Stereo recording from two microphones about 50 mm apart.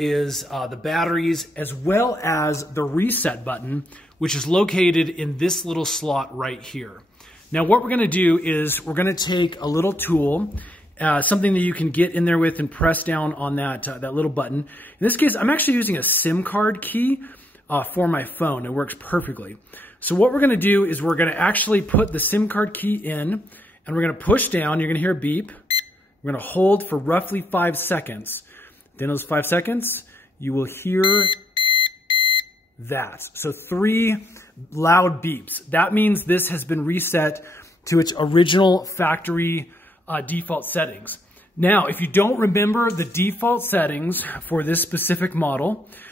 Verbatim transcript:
is uh, the batteries as well as the reset button, which is located in this little slot right here. Now what we're gonna do is we're gonna take a little tool, uh, something that you can get in there with and press down on that, uh, that little button. In this case, I'm actually using a SIM card key uh, for my phone. It works perfectly. So what we're gonna do is we're gonna actually put the SIM card key in and we're gonna push down. You're gonna hear a beep. We're gonna hold for roughly five seconds. Then those five seconds, you will hear that. So three loud beeps. That means this has been reset to its original factory uh, default settings. Now, if you don't remember the default settings for this specific model,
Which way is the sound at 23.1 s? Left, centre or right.
Left.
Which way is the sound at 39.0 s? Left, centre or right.
Left.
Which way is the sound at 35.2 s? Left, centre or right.
Left.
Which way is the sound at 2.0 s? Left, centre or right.
Left.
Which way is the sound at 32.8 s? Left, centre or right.
Left.